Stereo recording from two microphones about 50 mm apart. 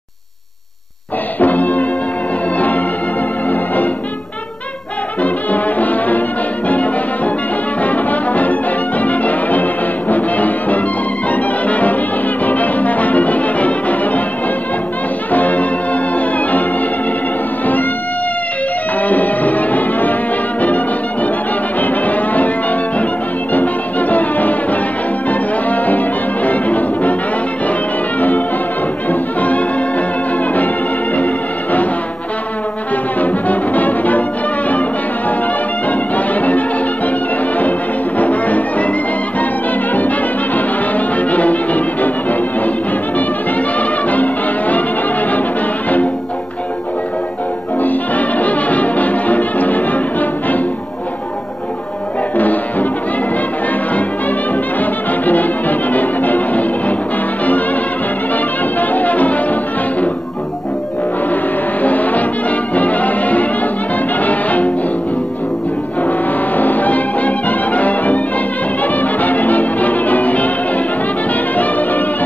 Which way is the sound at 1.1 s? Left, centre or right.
Left.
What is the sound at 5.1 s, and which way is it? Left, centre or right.
Brass instrument, left.